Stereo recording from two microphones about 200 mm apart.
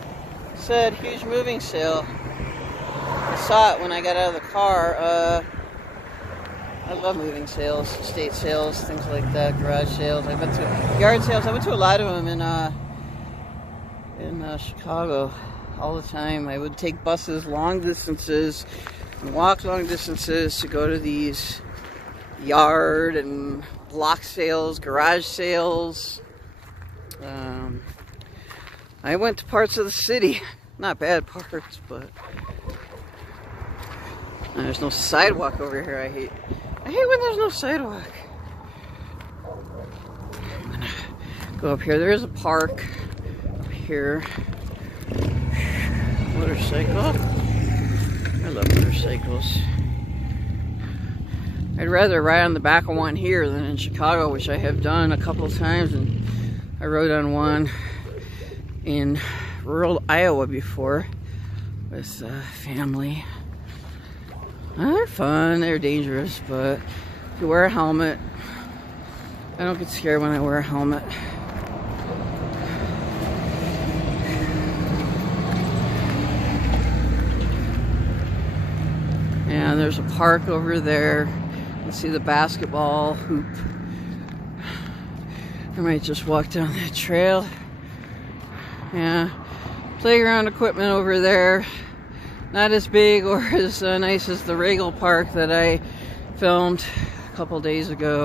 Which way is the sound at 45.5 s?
Centre (ahead or behind).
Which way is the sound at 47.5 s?
45° left (ahead or behind).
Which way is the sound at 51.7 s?
5° right (ahead or behind).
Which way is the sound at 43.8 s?
5° right (ahead or behind).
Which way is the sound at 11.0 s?
5° left (ahead or behind).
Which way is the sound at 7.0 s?
5° left (ahead or behind).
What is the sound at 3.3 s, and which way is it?
Speech, centre (ahead or behind).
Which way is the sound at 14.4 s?
5° left (ahead or behind).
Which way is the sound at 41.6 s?
5° right (ahead or behind).